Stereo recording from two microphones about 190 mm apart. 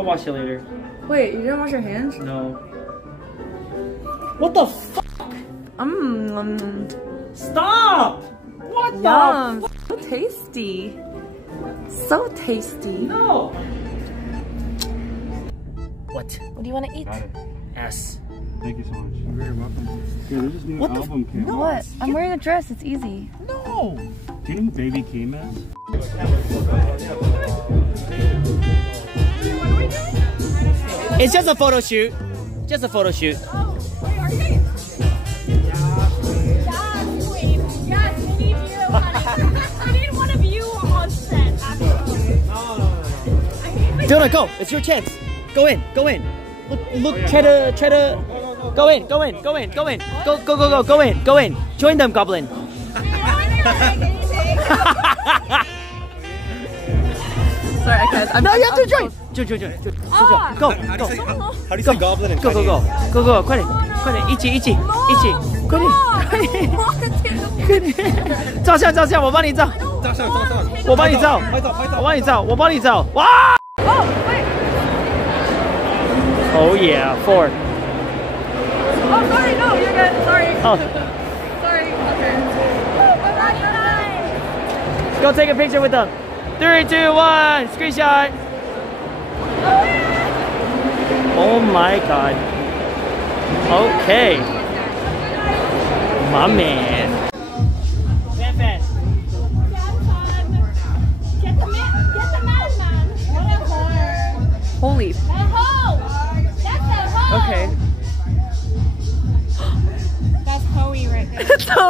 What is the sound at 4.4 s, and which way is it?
Speech, 35° right (ahead or behind).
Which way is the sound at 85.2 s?
10° right (ahead or behind).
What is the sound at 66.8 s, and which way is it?
Speech, 10° left (ahead or behind).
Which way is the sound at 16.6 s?
Centre (ahead or behind).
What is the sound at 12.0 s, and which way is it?
Speech, 15° right (ahead or behind).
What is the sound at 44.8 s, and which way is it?
Speech, 30° right (ahead or behind).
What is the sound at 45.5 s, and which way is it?
Speech, 50° right (ahead or behind).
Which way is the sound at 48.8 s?
25° right (ahead or behind).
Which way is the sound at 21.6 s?
10° right (ahead or behind).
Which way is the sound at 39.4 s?
55° right (ahead or behind).